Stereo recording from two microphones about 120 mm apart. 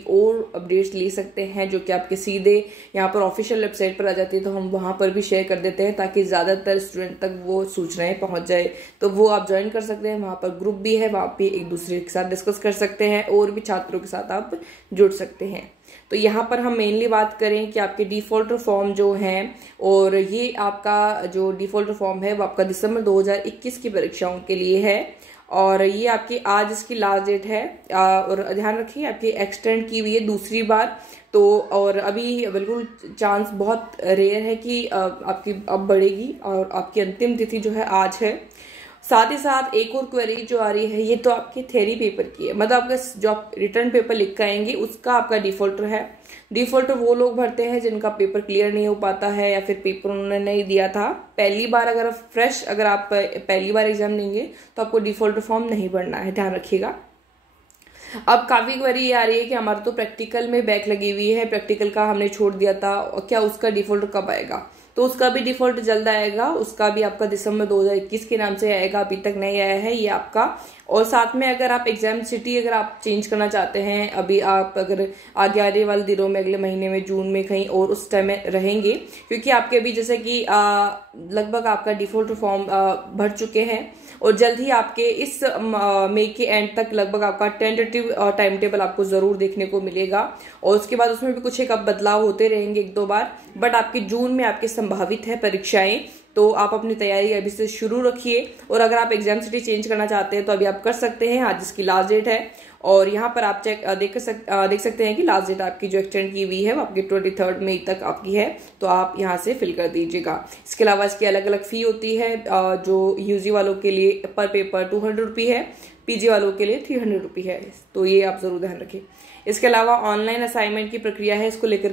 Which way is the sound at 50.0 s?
10° right (ahead or behind).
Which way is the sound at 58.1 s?
25° right (ahead or behind).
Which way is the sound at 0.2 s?
25° right (ahead or behind).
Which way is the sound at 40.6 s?
25° right (ahead or behind).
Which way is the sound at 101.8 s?
25° right (ahead or behind).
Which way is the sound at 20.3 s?
25° right (ahead or behind).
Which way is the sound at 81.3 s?
25° right (ahead or behind).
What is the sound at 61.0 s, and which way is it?
Speech, 25° right (ahead or behind).